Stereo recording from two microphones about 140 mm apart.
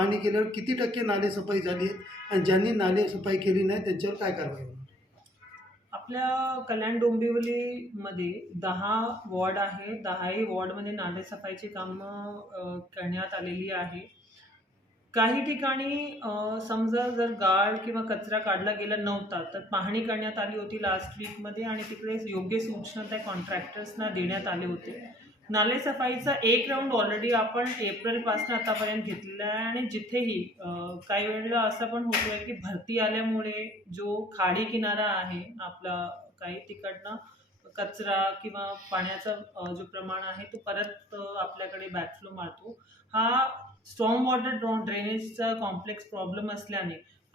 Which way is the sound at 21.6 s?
25° right (ahead or behind).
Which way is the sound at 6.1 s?
25° right (ahead or behind).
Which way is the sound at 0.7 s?
35° right (ahead or behind).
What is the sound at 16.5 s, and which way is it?
Speech, 25° right (ahead or behind).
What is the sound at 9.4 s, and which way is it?
Speech, 20° right (ahead or behind).